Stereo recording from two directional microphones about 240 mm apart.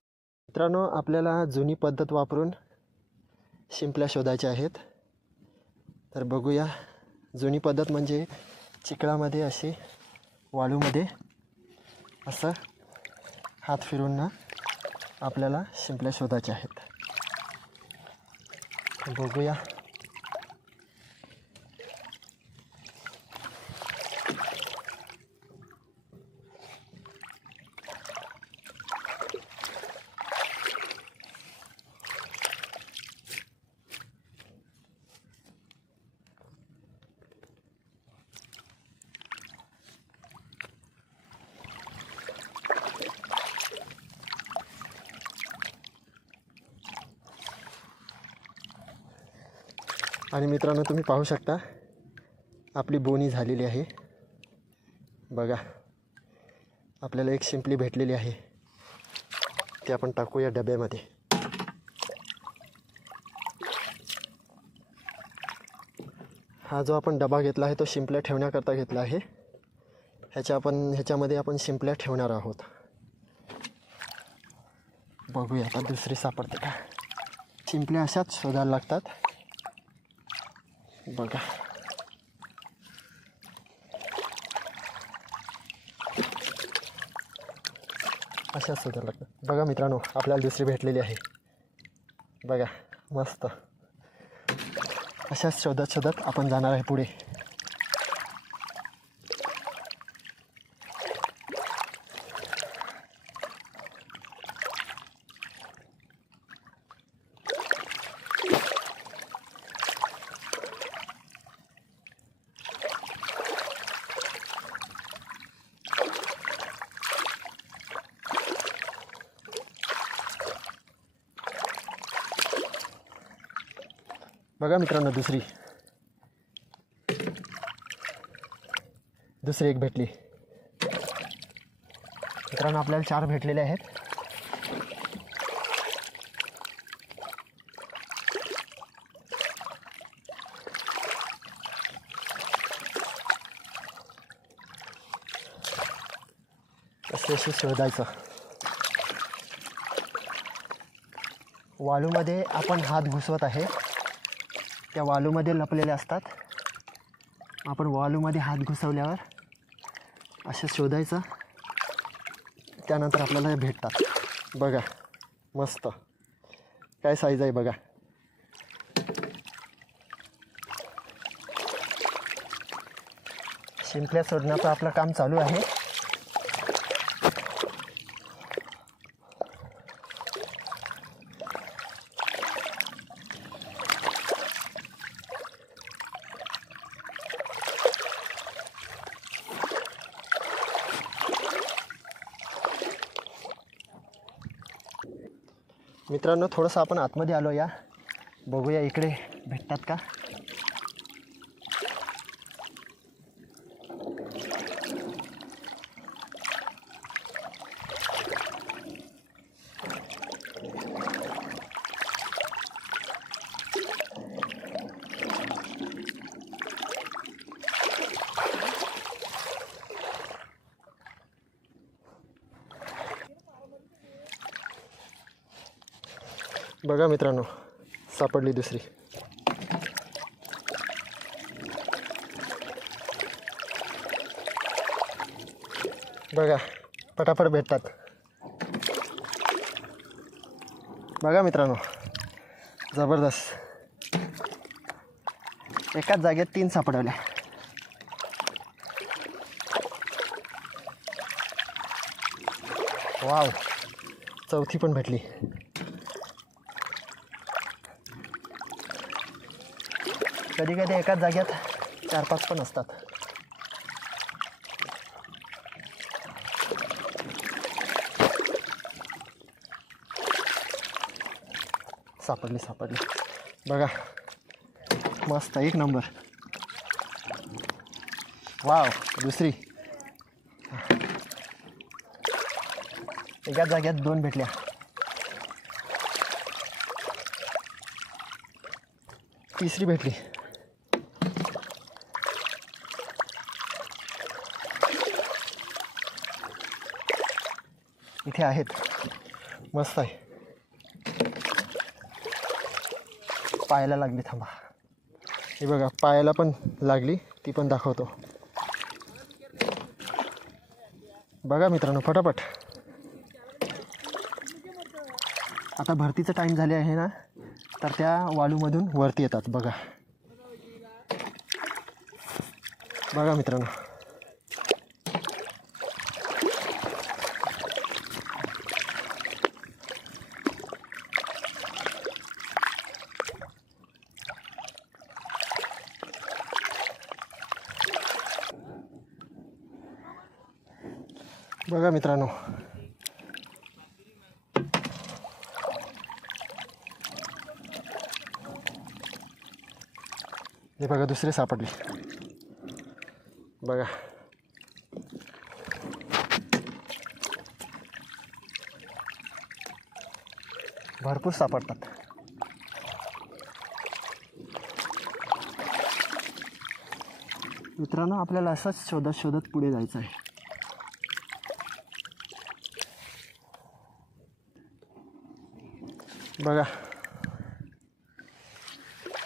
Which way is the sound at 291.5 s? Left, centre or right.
Centre.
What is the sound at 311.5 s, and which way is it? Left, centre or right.
Speech, centre.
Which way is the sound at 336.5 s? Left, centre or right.
Centre.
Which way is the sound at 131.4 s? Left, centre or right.
Centre.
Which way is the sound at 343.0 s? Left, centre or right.
Left.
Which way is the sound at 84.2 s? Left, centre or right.
Right.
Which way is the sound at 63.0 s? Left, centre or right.
Centre.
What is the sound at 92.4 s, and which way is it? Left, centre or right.
Speech, centre.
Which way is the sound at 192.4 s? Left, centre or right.
Centre.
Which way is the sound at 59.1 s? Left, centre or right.
Left.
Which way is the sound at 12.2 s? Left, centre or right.
Centre.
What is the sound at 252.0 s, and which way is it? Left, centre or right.
Boat, centre.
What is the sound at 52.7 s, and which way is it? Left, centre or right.
Speech, centre.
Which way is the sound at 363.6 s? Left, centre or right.
Right.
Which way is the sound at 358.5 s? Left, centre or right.
Left.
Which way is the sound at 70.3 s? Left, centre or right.
Centre.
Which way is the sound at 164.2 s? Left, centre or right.
Centre.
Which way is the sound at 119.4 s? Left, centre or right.
Centre.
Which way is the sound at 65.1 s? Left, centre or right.
Centre.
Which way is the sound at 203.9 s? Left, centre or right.
Centre.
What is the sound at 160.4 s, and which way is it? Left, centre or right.
Pour, centre.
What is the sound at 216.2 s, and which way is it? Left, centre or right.
Toilet flush, left.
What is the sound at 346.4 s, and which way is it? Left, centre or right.
Trickle, left.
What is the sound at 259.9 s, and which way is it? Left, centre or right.
Trickle, centre.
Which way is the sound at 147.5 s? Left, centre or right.
Centre.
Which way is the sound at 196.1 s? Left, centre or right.
Centre.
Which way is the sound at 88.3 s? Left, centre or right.
Centre.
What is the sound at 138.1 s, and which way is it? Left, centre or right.
Trickle, centre.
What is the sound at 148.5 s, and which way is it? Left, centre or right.
Rowboat, centre.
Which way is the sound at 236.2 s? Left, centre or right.
Centre.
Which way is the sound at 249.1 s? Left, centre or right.
Left.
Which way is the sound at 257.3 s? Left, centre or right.
Centre.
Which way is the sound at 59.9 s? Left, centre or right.
Centre.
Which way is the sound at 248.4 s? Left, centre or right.
Centre.